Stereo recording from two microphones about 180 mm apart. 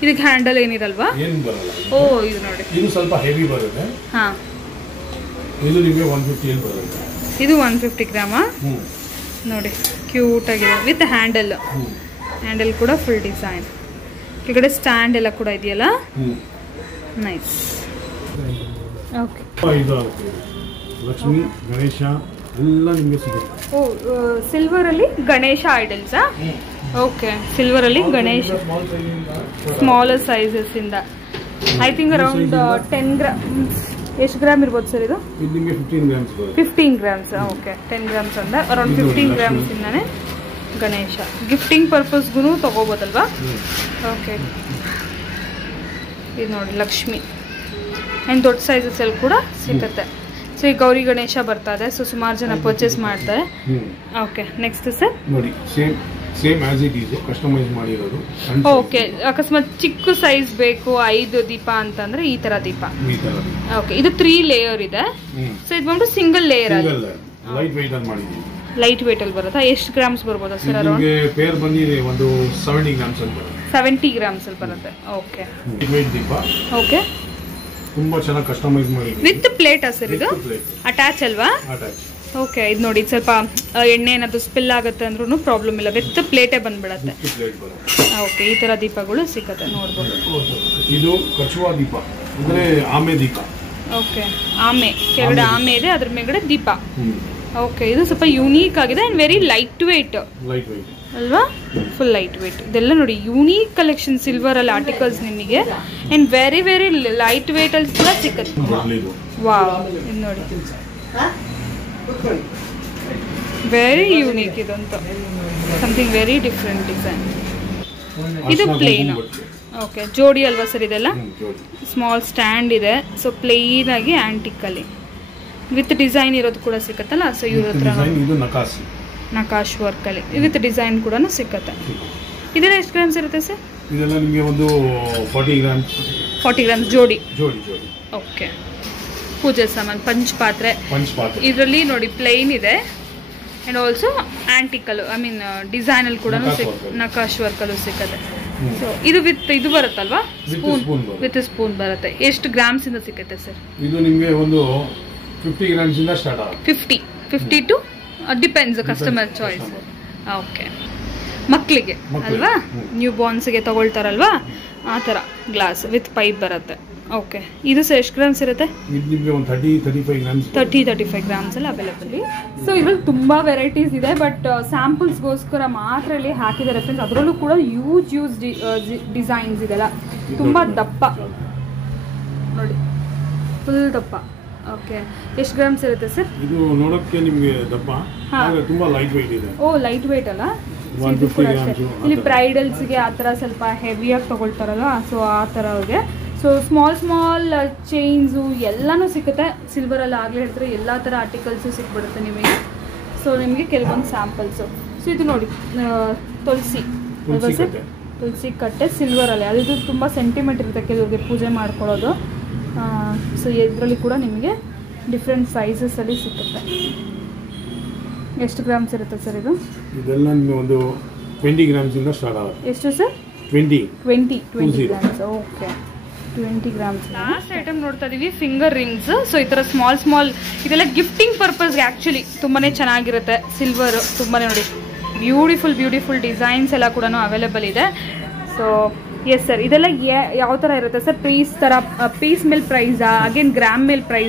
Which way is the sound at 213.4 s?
15° right (ahead or behind).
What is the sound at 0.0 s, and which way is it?
A woman's voice, 10° right (ahead or behind).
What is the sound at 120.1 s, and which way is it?
A woman's voice, 5° right (ahead or behind).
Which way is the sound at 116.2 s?
Centre (ahead or behind).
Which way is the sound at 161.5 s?
15° right (ahead or behind).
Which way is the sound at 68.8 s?
5° right (ahead or behind).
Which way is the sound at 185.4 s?
15° right (ahead or behind).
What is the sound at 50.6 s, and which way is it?
A woman's voice, 10° right (ahead or behind).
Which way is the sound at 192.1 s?
10° right (ahead or behind).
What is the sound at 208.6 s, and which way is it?
A woman's voice, 15° right (ahead or behind).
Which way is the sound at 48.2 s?
5° right (ahead or behind).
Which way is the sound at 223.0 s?
15° right (ahead or behind).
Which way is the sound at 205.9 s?
15° right (ahead or behind).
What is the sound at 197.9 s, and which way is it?
A woman's voice, 15° right (ahead or behind).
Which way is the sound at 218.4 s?
15° right (ahead or behind).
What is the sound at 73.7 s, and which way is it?
A woman's voice, 10° right (ahead or behind).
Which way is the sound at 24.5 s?
10° right (ahead or behind).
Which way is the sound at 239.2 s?
10° right (ahead or behind).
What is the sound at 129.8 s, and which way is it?
Speech, 10° right (ahead or behind).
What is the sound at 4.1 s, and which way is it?
A woman's voice, 5° right (ahead or behind).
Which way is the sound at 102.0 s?
5° right (ahead or behind).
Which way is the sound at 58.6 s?
5° right (ahead or behind).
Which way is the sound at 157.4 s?
15° right (ahead or behind).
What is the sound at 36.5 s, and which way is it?
A woman's voice, 10° right (ahead or behind).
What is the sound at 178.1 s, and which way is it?
A woman's voice, 15° right (ahead or behind).